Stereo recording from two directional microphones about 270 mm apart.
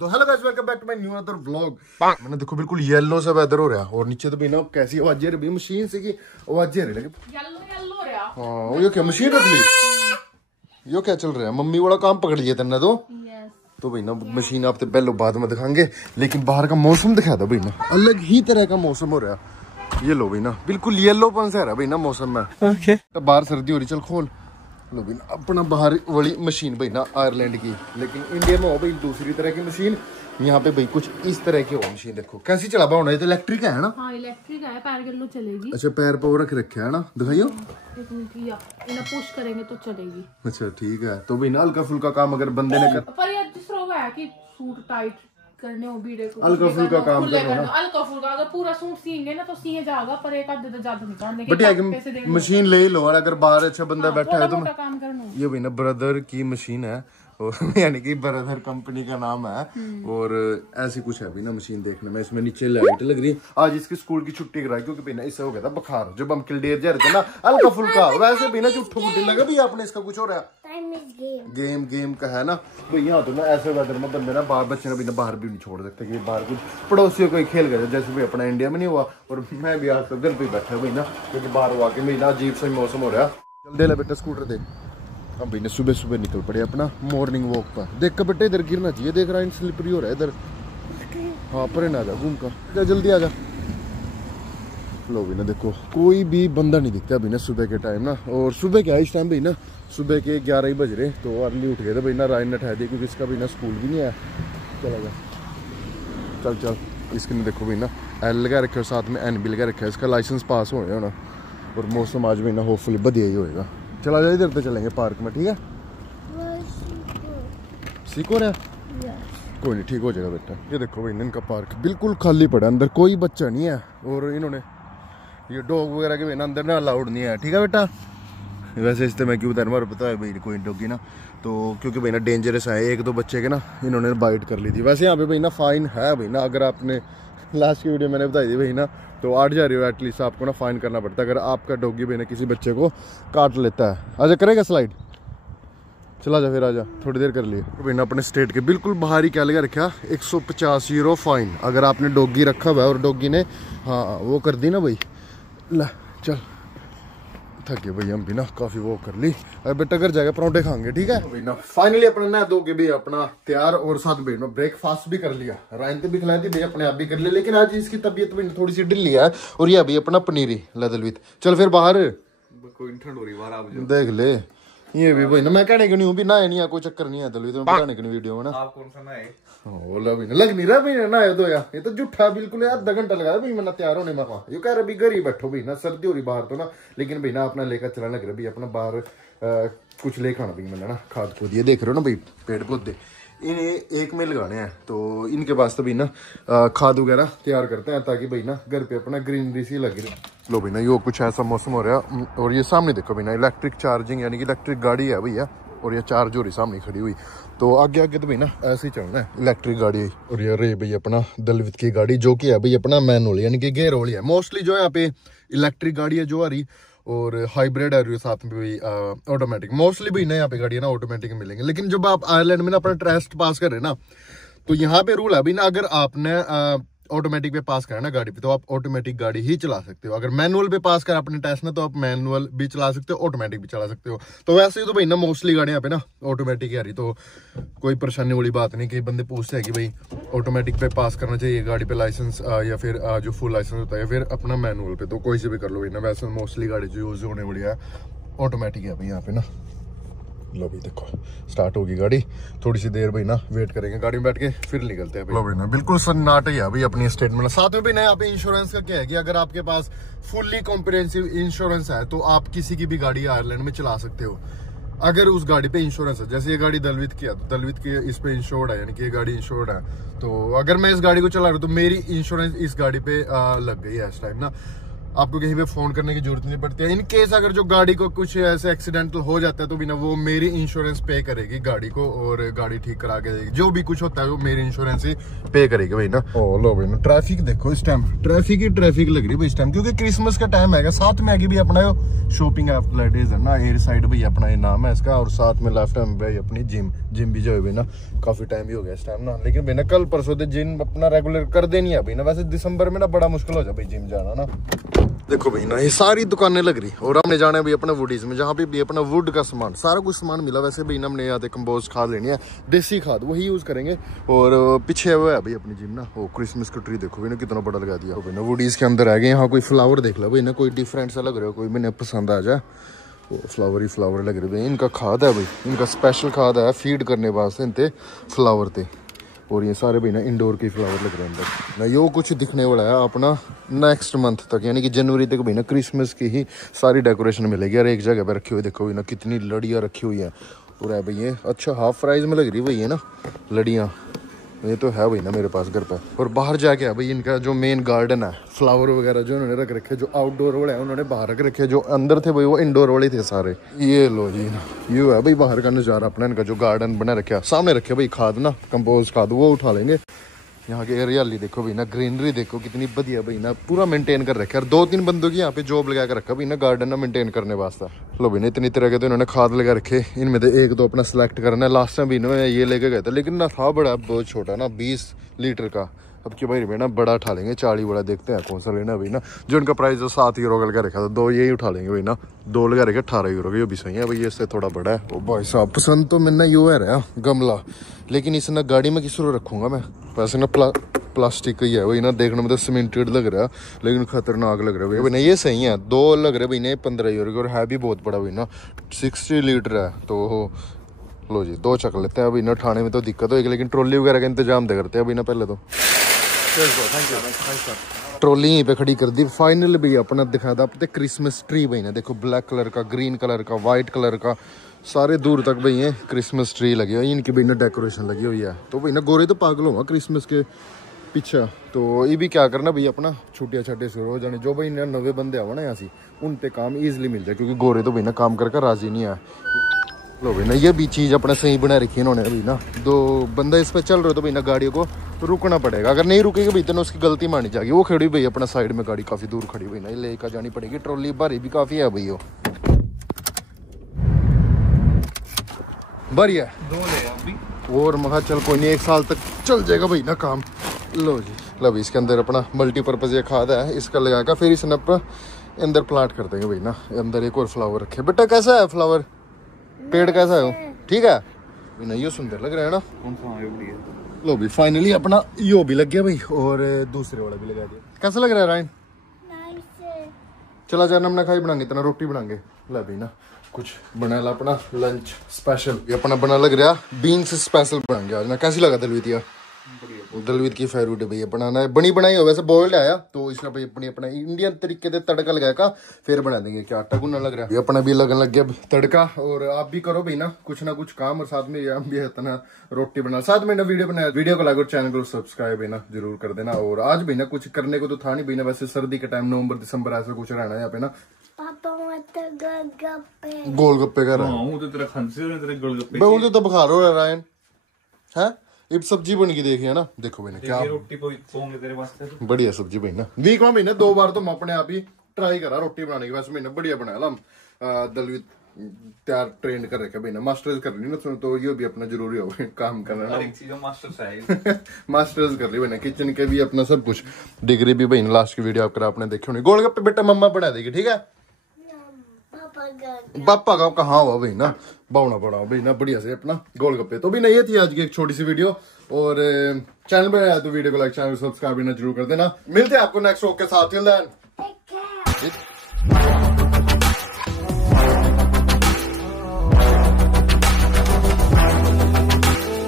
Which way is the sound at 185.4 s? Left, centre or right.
Centre.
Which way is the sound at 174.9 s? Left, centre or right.
Right.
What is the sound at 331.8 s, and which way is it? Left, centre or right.
Speech, centre.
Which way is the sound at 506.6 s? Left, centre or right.
Centre.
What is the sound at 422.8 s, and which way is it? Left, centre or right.
A man's voice, right.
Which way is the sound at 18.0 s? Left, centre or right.
Centre.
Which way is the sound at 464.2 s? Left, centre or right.
Centre.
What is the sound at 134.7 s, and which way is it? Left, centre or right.
Speech, right.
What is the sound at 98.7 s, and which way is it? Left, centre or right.
Speech, right.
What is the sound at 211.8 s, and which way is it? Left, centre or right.
Speech, centre.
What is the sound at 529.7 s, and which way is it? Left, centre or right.
Speech, centre.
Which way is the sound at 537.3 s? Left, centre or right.
Centre.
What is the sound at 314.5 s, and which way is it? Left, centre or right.
Speech, centre.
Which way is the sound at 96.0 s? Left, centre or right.
Left.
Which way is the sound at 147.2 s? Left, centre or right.
Centre.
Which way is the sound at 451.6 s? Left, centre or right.
Centre.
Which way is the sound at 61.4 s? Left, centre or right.
Left.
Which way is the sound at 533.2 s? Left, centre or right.
Centre.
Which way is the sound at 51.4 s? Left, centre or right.
Centre.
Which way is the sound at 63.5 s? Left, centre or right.
Centre.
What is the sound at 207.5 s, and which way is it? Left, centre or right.
Speech, right.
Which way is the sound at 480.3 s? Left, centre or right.
Centre.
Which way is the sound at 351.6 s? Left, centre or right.
Centre.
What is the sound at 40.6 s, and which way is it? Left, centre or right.
Speech, centre.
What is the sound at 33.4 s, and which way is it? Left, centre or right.
Speech, centre.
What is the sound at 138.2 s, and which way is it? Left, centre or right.
Speech, centre.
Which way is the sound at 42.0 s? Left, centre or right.
Centre.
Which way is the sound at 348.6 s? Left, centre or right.
Right.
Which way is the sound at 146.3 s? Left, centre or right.
Centre.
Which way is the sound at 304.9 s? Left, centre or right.
Centre.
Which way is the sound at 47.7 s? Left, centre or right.
Centre.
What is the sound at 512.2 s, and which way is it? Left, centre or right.
Speech, centre.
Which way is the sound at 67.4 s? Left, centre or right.
Centre.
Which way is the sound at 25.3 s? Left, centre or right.
Centre.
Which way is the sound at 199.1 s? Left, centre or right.
Centre.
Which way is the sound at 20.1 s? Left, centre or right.
Centre.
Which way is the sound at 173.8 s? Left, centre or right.
Centre.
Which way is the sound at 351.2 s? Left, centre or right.
Right.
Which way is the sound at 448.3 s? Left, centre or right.
Centre.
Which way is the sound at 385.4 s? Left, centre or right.
Centre.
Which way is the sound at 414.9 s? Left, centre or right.
Centre.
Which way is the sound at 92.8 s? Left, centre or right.
Centre.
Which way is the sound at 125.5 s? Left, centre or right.
Centre.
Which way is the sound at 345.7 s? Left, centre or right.
Centre.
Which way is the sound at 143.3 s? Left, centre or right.
Centre.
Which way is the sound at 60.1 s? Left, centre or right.
Centre.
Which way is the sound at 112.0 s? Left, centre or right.
Centre.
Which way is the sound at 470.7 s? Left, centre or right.
Centre.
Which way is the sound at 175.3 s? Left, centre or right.
Right.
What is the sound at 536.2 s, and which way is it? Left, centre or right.
Speech, right.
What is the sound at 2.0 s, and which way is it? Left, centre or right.
A man's voice, centre.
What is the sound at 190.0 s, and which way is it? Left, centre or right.
Speech, centre.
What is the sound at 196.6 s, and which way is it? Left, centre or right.
Speech, centre.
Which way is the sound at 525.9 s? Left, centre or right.
Centre.